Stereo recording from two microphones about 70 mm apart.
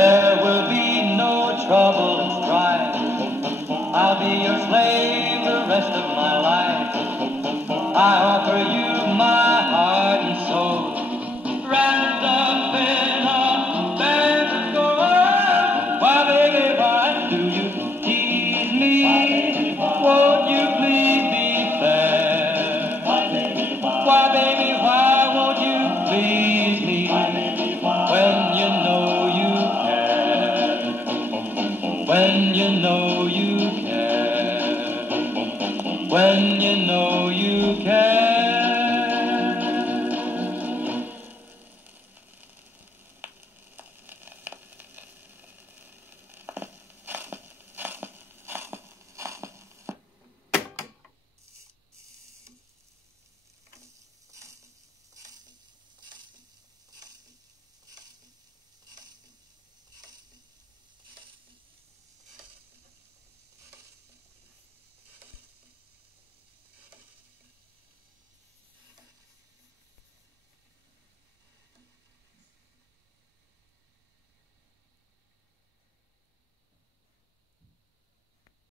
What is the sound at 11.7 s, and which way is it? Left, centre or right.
Music, centre.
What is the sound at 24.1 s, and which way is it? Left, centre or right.
Music, right.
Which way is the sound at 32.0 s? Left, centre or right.
Right.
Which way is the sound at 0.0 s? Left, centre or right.
Right.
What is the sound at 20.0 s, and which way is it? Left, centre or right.
Music, right.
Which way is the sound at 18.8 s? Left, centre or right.
Right.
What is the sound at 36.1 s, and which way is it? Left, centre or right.
Music, right.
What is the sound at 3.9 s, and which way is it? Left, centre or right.
Music, right.